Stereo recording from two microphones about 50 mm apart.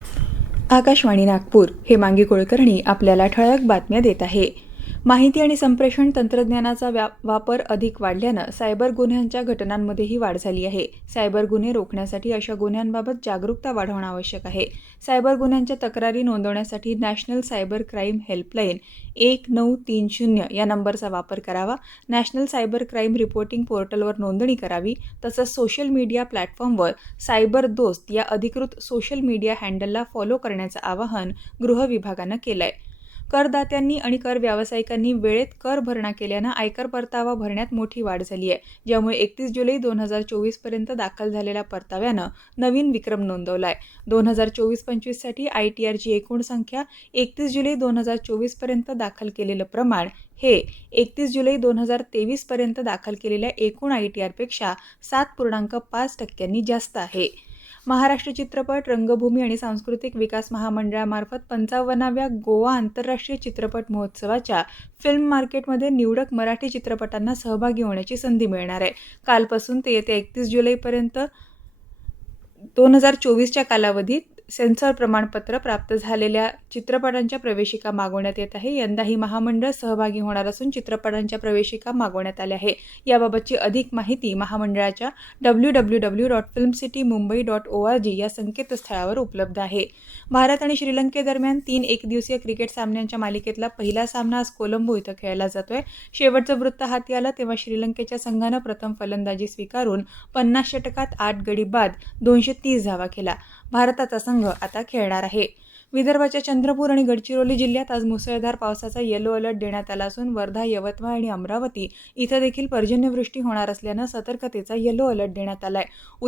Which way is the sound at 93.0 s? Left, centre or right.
Left.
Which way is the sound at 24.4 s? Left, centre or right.
Left.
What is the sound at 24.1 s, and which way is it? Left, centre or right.
Speech, left.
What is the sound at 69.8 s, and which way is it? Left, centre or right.
Speech, left.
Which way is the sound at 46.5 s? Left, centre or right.
Left.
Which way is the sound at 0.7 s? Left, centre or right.
Left.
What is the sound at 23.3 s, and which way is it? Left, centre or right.
Speech, left.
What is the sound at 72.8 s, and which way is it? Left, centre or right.
Speech, left.